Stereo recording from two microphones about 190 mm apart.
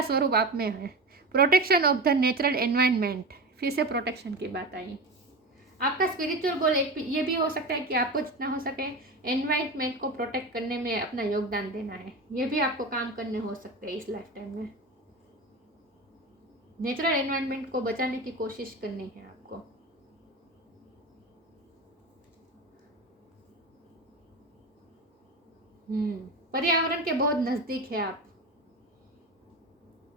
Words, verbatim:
स्वरूप आप में है। Protection of the natural environment, फिर से प्रोटेक्शन की बात आई। आपका स्पिरिचुअल गोल एक ये भी हो सकता है कि आपको जितना हो सके एनवायरनमेंट को प्रोटेक्ट करने में अपना योगदान देना है। ये भी आपको काम करने हो सकते हैं इस लाइफ टाइम में। नेचुरल एनवायरनमेंट को बचाने की कोशिश करनी है आपको। हम्म पर्यावरण के बहुत नजदीक है आप।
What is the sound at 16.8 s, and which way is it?
A woman's voice, 50° right (ahead or behind).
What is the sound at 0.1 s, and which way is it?
A woman's voice, 55° right (ahead or behind).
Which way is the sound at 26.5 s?
50° right (ahead or behind).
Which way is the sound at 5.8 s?
50° right (ahead or behind).